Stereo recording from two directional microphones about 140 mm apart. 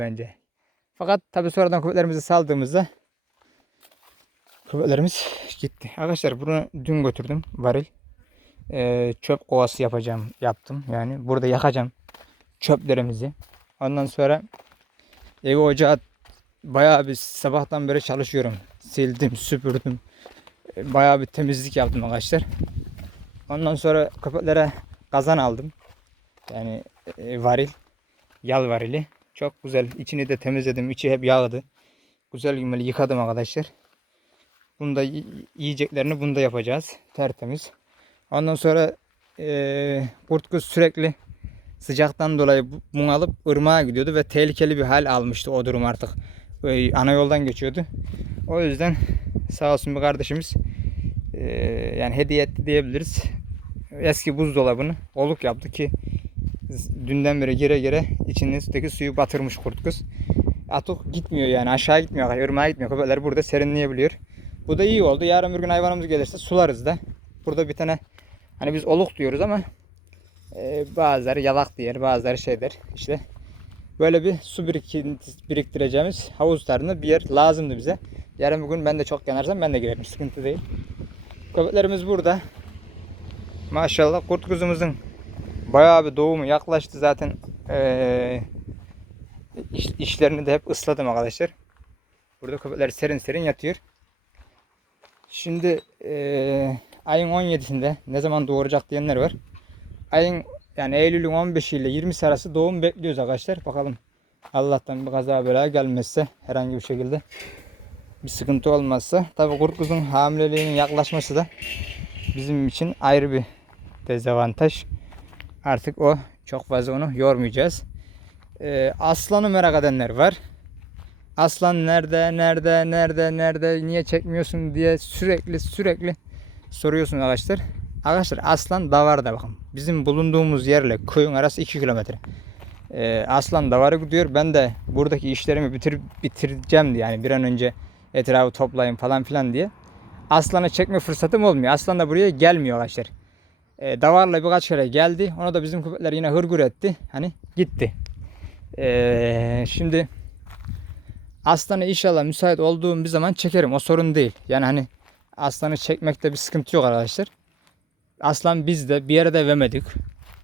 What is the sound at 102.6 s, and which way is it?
Speech, 50° right (ahead or behind).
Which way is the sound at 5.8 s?
10° right (ahead or behind).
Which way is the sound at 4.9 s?
55° right (ahead or behind).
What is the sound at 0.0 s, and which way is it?
Speech, 15° right (ahead or behind).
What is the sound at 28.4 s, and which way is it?
Speech, 10° right (ahead or behind).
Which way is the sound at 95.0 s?
15° right (ahead or behind).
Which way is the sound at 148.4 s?
10° right (ahead or behind).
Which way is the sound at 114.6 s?
Centre (ahead or behind).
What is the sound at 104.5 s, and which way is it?
Speech, 35° right (ahead or behind).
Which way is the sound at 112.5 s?
Centre (ahead or behind).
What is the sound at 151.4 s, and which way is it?
Speech, 25° right (ahead or behind).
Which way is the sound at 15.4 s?
35° right (ahead or behind).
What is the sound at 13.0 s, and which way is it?
Speech, 10° left (ahead or behind).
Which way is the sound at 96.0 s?
25° right (ahead or behind).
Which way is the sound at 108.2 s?
40° right (ahead or behind).